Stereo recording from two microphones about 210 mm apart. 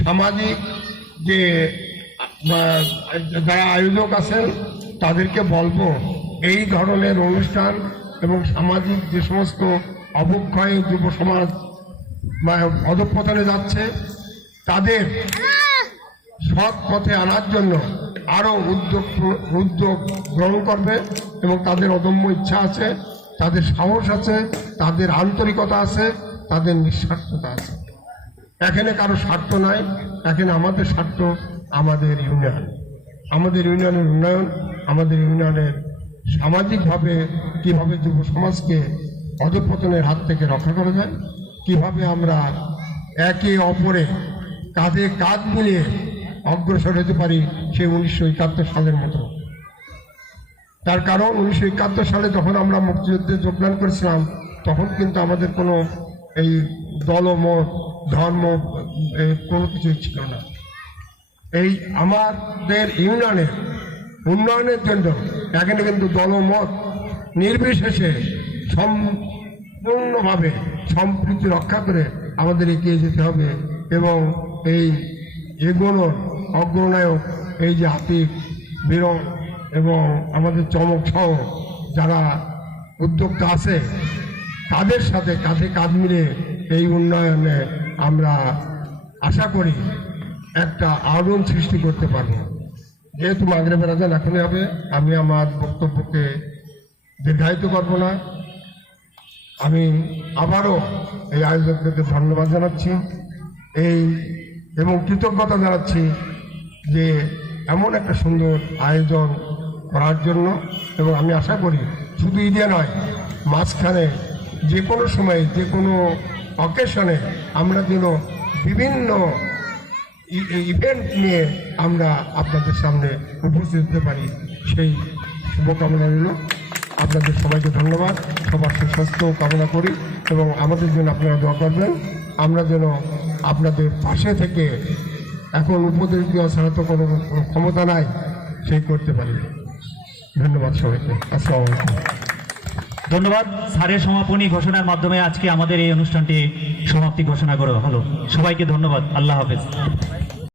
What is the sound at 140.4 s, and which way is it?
A man's voice, 45° left (ahead or behind).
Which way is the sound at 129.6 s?
45° left (ahead or behind).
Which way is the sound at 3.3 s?
55° left (ahead or behind).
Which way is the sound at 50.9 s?
45° left (ahead or behind).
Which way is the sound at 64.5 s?
45° left (ahead or behind).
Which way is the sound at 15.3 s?
50° right (ahead or behind).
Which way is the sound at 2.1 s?
55° left (ahead or behind).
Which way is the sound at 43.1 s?
50° left (ahead or behind).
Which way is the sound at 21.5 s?
45° left (ahead or behind).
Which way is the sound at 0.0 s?
55° left (ahead or behind).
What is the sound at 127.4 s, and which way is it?
Speech, 40° left (ahead or behind).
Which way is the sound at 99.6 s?
45° left (ahead or behind).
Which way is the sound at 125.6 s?
50° left (ahead or behind).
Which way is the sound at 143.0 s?
40° left (ahead or behind).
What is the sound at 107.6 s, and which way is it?
A man's voice, 45° left (ahead or behind).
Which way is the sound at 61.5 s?
45° left (ahead or behind).